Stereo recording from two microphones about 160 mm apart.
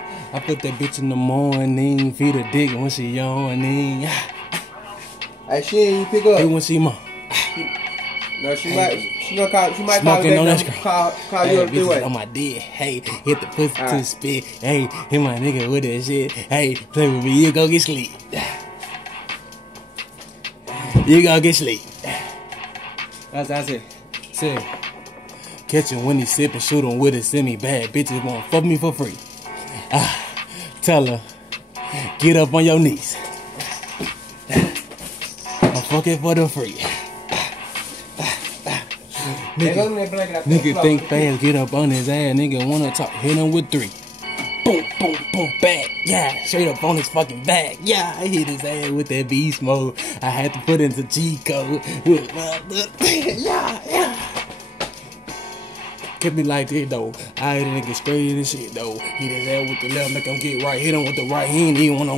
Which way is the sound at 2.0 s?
30° left (ahead or behind).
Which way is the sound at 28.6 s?
20° left (ahead or behind).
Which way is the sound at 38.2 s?
20° left (ahead or behind).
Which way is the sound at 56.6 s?
25° left (ahead or behind).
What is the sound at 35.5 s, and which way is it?
Music, 35° left (ahead or behind).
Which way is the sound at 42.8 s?
30° left (ahead or behind).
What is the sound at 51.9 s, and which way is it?
Speech, 25° left (ahead or behind).